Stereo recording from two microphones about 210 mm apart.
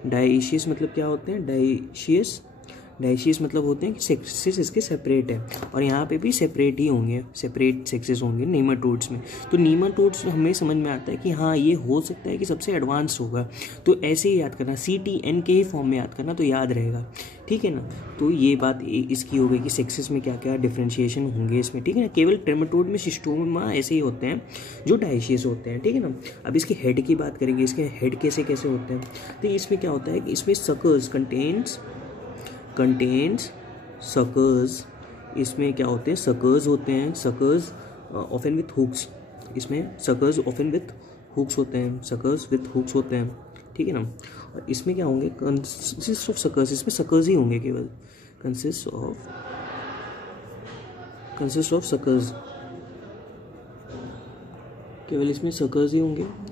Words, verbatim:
Dioecious मतलब क्या होते हैं, डाइशियस डाइशियस मतलब होते हैं कि सेक्सेस इसके सेपरेट है, और यहाँ पे भी सेपरेट ही होंगे, सेपरेट सेक्सेस होंगे नेमाटोड्स में। तो नेमाटोड्स हमें समझ में आता है कि हाँ ये हो सकता है कि सबसे एडवांस होगा, तो ऐसे ही याद करना, सी टी एन के ही फॉर्म में याद करना तो याद रहेगा, ठीक है ना। तो ये बात इसकी हो गई कि सेक्सेस में क्या क्या डिफ्रेंशिएशन होंगे इसमें, ठीक है ना। केवल ट्रेमेटोड में शिस्टोमा ऐसे ही होते हैं जो डाइशियस होते हैं, ठीक है ना। अब इसके हेड की बात करेंगे, इसके हेड कैसे कैसे होते हैं। तो इसमें क्या होता है कि इसमें सकर्स कंटेन्स कंटेन्स सकर्स, इसमें क्या होते हैं, सकर्स होते हैं, सकर्स ऑफन विथ हुक्स, इसमें सकर्स ऑफन विथ हुक्स होते हैं, सकर्स विथ हुक्स होते हैं, ठीक है ना। और इसमें क्या होंगे, कंसिस्ट ऑफ सकर्स, इसमें सकर्स ही होंगे केवल, consist of consist of suckers, केवल इसमें सकर्स ही होंगे।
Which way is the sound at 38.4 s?
45° left (ahead or behind).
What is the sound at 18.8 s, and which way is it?
Speech, 35° left (ahead or behind).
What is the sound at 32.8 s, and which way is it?
Speech, 45° left (ahead or behind).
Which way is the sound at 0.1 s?
45° left (ahead or behind).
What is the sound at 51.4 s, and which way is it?
Speech, 40° left (ahead or behind).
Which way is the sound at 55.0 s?
25° left (ahead or behind).